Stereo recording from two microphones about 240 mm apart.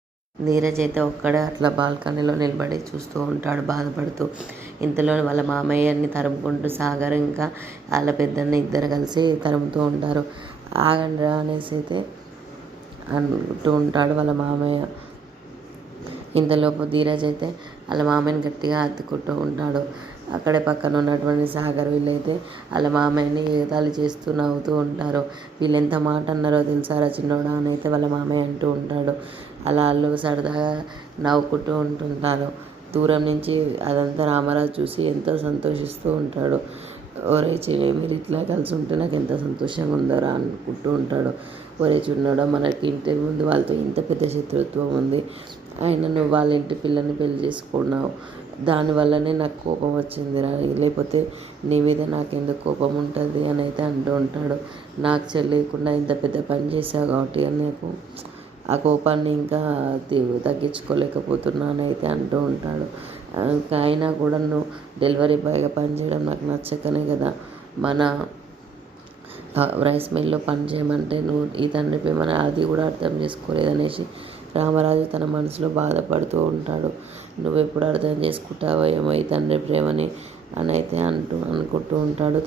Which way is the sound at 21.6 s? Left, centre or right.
Right.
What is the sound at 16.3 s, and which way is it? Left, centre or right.
A woman's voice, right.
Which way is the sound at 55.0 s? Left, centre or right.
Right.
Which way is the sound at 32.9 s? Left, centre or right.
Right.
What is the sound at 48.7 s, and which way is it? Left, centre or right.
Speech, right.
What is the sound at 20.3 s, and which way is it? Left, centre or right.
A woman's voice, centre.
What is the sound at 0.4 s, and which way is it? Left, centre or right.
A woman's voice, centre.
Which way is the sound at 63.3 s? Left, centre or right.
Right.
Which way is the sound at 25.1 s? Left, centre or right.
Centre.